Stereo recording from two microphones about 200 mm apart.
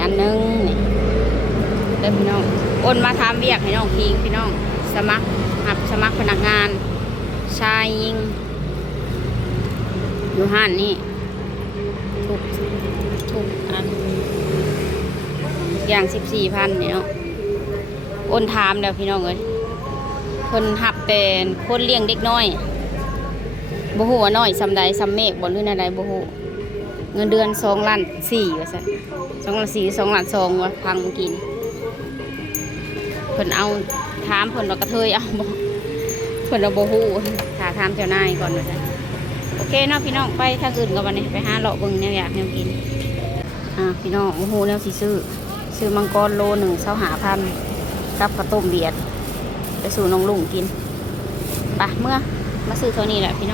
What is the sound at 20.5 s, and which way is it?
Speech, 15° right (ahead or behind).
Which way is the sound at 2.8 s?
5° right (ahead or behind).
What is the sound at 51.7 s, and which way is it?
Speech, 5° right (ahead or behind).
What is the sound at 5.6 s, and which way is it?
Speech, 5° right (ahead or behind).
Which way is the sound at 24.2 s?
15° right (ahead or behind).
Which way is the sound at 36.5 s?
15° right (ahead or behind).